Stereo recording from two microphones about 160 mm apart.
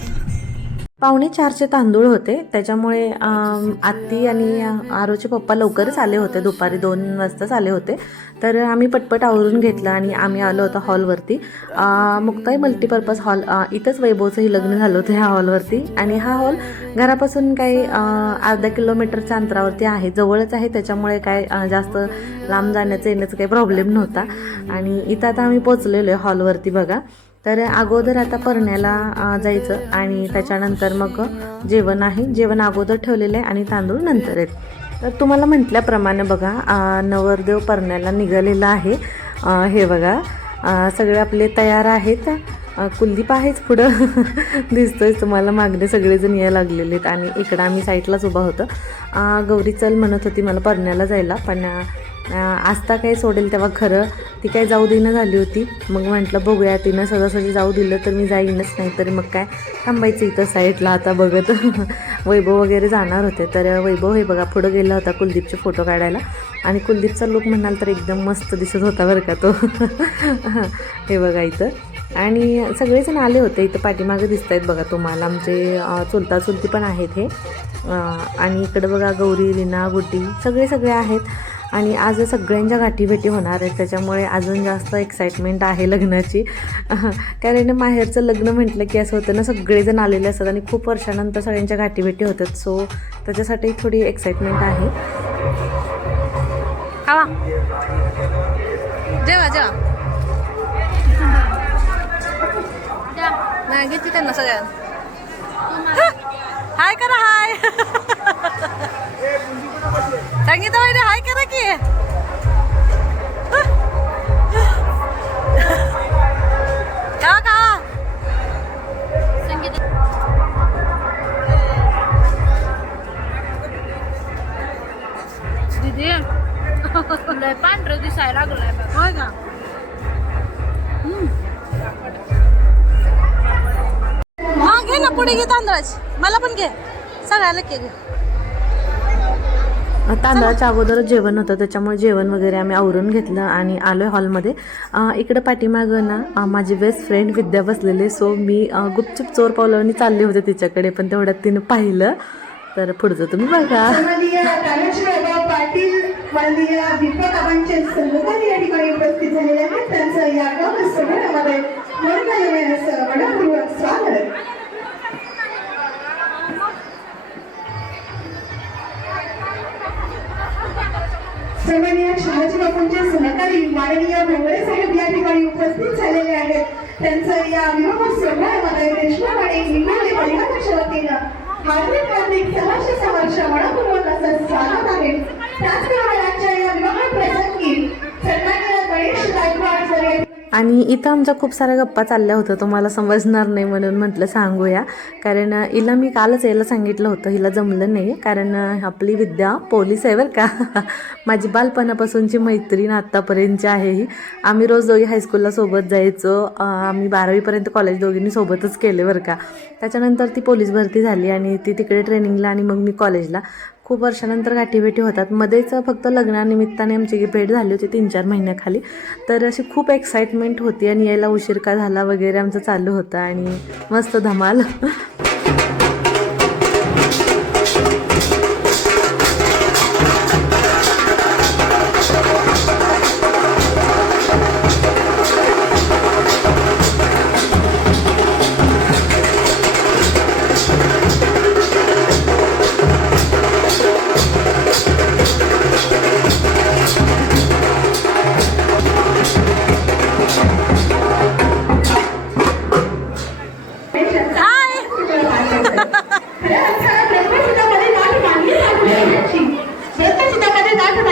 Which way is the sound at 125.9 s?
60° left (ahead or behind).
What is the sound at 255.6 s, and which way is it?
Music, 5° left (ahead or behind).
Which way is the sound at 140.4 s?
20° left (ahead or behind).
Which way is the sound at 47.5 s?
25° left (ahead or behind).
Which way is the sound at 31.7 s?
25° left (ahead or behind).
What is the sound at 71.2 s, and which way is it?
A woman's voice, 20° left (ahead or behind).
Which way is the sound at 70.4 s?
35° left (ahead or behind).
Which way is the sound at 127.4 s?
60° left (ahead or behind).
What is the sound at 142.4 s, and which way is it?
A woman's voice, 25° left (ahead or behind).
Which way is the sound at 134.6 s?
5° right (ahead or behind).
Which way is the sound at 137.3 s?
Centre (ahead or behind).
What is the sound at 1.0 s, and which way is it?
A woman's voice, 25° left (ahead or behind).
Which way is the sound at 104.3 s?
5° right (ahead or behind).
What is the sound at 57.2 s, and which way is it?
Speech, 25° left (ahead or behind).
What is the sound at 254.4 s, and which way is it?
Chatter, 5° left (ahead or behind).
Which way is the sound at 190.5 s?
25° left (ahead or behind).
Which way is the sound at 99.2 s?
60° right (ahead or behind).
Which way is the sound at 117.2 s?
5° left (ahead or behind).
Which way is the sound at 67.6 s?
15° left (ahead or behind).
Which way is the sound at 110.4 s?
10° left (ahead or behind).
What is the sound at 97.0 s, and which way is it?
A woman's voice, 5° left (ahead or behind).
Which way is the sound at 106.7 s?
5° left (ahead or behind).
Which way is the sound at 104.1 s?
20° right (ahead or behind).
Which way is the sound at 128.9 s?
15° left (ahead or behind).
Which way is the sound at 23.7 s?
25° left (ahead or behind).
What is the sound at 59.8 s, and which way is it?
Speech, 25° left (ahead or behind).